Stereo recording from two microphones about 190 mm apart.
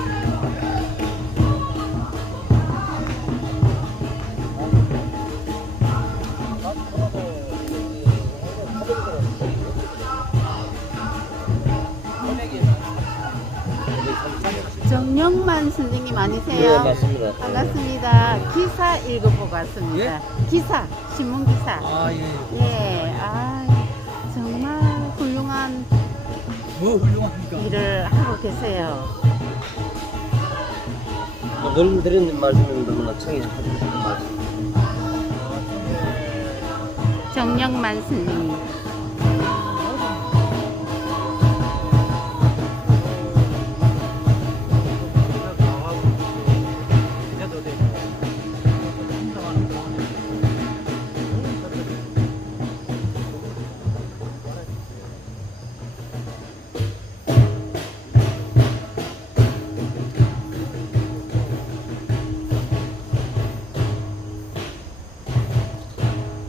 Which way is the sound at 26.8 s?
55° right (ahead or behind).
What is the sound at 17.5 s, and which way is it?
Speech, 15° right (ahead or behind).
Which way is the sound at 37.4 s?
5° right (ahead or behind).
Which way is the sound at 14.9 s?
15° right (ahead or behind).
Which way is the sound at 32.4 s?
20° right (ahead or behind).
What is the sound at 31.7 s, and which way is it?
Speech, 30° right (ahead or behind).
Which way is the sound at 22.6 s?
15° right (ahead or behind).